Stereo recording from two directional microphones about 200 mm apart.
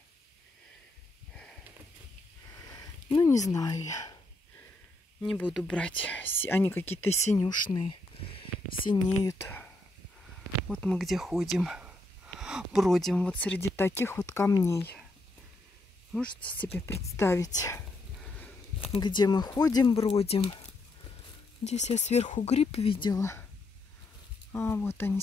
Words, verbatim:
Ну, не знаю я. Не буду брать. Они какие-то синюшные. Синеют. Вот мы где ходим. Бродим вот среди таких вот камней. Можете себе представить, где мы ходим, бродим. Здесь я сверху гриб видела. А вот они.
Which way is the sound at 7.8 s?
25° left (ahead or behind).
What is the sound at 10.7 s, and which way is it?
Speech, 5° left (ahead or behind).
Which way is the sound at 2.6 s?
15° left (ahead or behind).